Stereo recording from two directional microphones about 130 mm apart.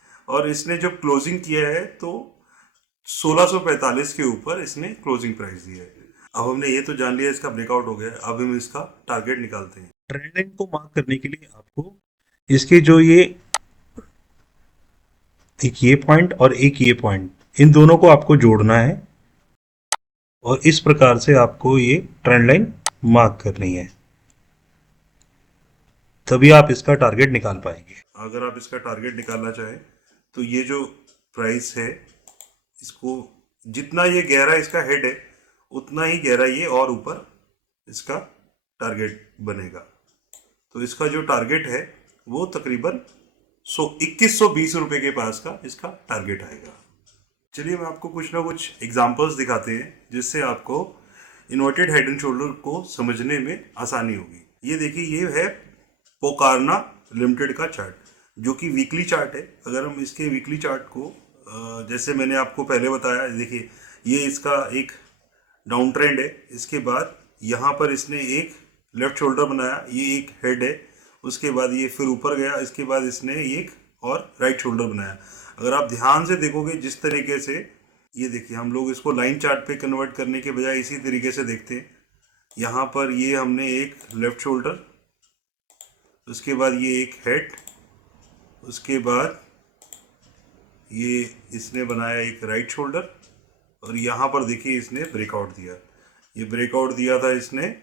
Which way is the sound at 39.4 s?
25° left (ahead or behind).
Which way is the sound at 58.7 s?
20° left (ahead or behind).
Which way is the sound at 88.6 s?
25° left (ahead or behind).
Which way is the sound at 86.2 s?
25° left (ahead or behind).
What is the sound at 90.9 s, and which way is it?
Speech, 25° left (ahead or behind).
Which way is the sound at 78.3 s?
25° left (ahead or behind).